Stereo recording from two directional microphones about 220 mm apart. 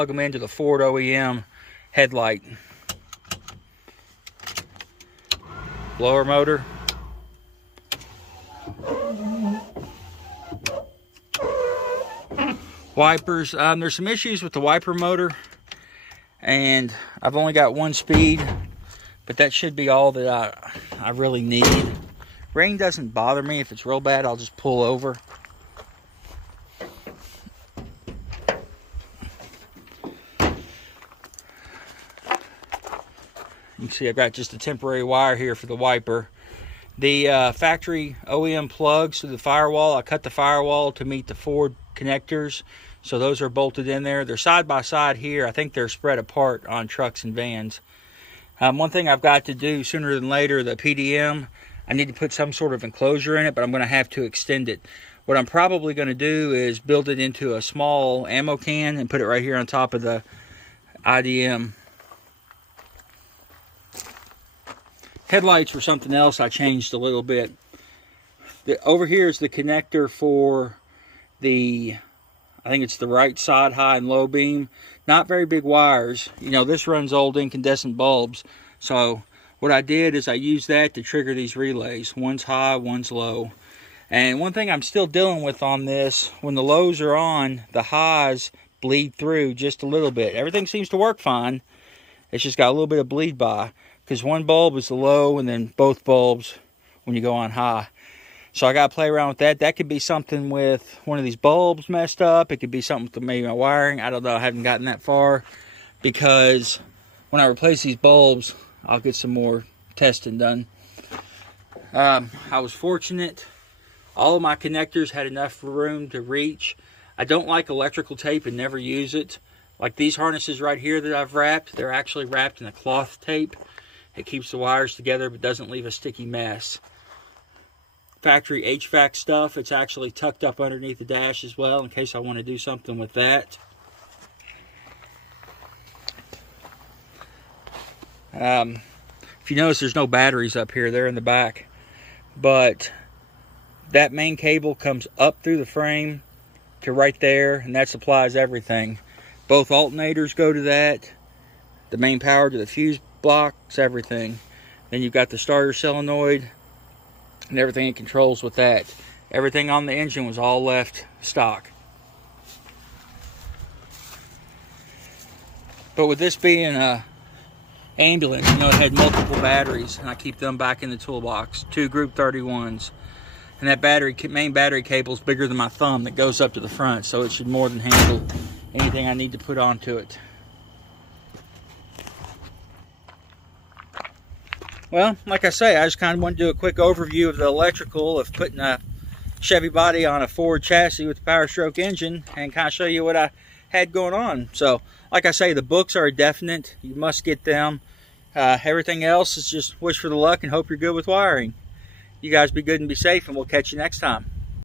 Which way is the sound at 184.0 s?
5° left (ahead or behind).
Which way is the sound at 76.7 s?
10° right (ahead or behind).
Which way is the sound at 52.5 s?
5° right (ahead or behind).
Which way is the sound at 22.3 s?
15° right (ahead or behind).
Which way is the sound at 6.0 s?
5° right (ahead or behind).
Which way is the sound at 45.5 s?
Centre (ahead or behind).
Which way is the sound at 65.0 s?
15° right (ahead or behind).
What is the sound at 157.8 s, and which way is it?
Speech, 20° right (ahead or behind).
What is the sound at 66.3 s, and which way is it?
Speech, 30° right (ahead or behind).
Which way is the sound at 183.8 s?
5° right (ahead or behind).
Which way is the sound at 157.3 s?
15° right (ahead or behind).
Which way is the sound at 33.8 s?
5° left (ahead or behind).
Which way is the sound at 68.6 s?
20° right (ahead or behind).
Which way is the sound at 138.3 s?
Centre (ahead or behind).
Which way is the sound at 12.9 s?
5° right (ahead or behind).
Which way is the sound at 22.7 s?
10° right (ahead or behind).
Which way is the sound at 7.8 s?
5° right (ahead or behind).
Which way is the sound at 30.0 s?
25° right (ahead or behind).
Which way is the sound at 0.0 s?
5° right (ahead or behind).